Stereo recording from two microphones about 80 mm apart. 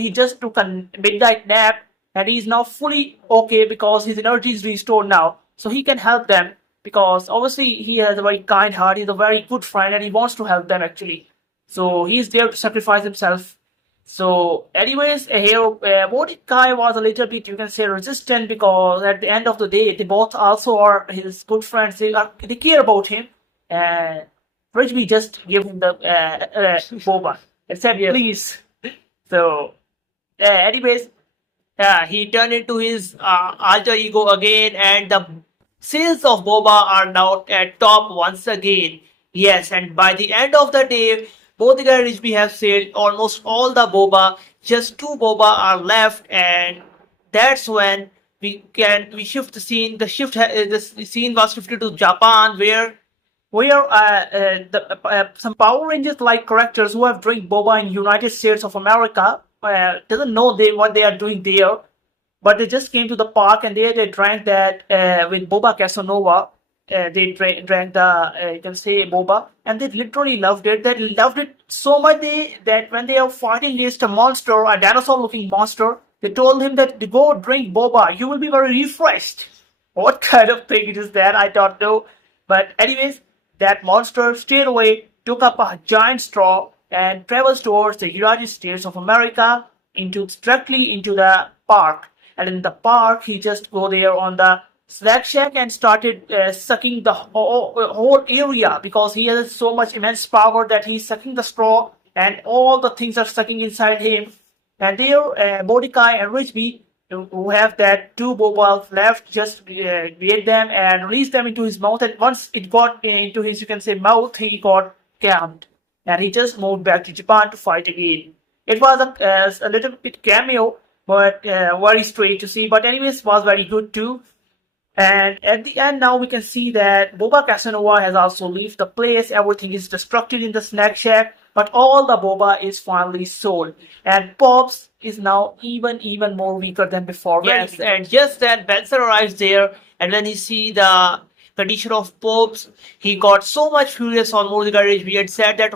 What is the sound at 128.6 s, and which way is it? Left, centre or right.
Speech, right.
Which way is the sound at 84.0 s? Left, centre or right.
Right.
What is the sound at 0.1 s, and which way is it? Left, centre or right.
Speech, right.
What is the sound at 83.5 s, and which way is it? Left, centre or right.
Speech, right.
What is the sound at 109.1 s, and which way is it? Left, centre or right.
Speech, right.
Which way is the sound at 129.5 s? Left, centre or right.
Right.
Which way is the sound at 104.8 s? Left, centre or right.
Right.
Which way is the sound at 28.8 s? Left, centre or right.
Right.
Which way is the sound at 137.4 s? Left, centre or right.
Left.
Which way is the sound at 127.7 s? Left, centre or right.
Right.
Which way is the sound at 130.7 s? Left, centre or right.
Right.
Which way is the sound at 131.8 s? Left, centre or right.
Right.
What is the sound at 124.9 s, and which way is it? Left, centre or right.
Speech, right.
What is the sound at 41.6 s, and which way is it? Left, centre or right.
Speech, left.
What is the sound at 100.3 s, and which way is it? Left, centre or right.
Speech, right.